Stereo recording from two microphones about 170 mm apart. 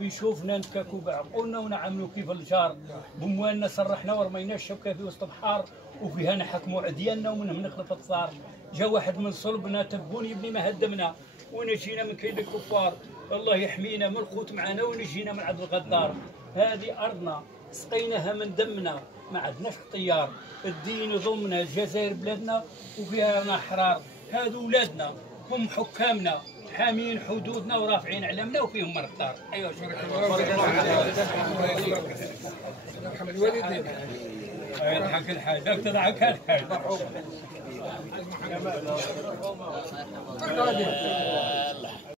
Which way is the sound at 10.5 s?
45° left (ahead or behind).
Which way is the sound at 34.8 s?
85° left.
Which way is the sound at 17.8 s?
20° left (ahead or behind).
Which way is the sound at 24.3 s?
85° left.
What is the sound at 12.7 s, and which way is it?
A man's voice, 80° left.